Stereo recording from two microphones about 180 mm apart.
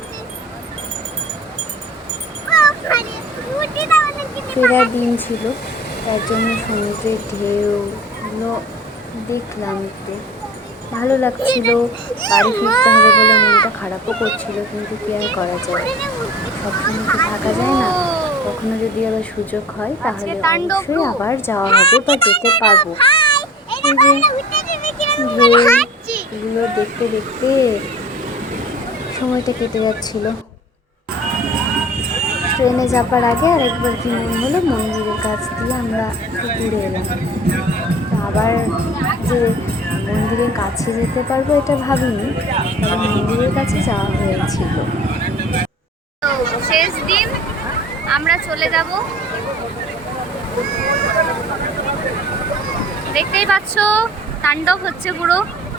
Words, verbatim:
ফেরার দিন ছিল, তার জন্য সমুদ্রের ঢেউগুলো দেখলাম, একটু ভালো লাগছিল। বাড়ি ফিরতে হবে বলে মনটা খারাপও করছিল, কিন্তু কি আর করা যায়, সবসময় তো থাকা যায় না। কখনো যদি আবার সুযোগ হয় তাহলে অবশ্যই আবার যাওয়া হবে বা যেতে পারবো। এগুলো দেখতে দেখতে সময়টা কেটে যাচ্ছিল। ট্রেনে যাবার আগে আর একবার কি মন হলো, মন্দিরের কাছ দিয়ে আমরা ঘুরে এলাম। তো আবার যে মন্দিরের কাছে যেতে পারবো এটা ভাবিনি, তবে মন্দিরের কাছে যাওয়া হয়েছিল। শেষ দিন আমরা চলে যাব, দেখতেই পাচ্ছ তাণ্ডব হচ্ছে পুরো।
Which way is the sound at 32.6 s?
15° left (ahead or behind).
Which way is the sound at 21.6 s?
30° left (ahead or behind).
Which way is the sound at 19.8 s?
10° left (ahead or behind).